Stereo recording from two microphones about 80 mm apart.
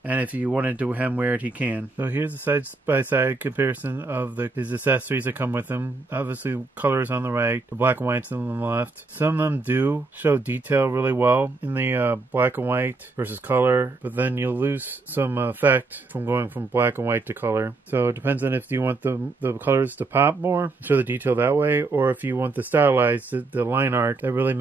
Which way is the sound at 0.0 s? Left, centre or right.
Centre.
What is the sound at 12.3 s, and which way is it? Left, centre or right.
Speech, right.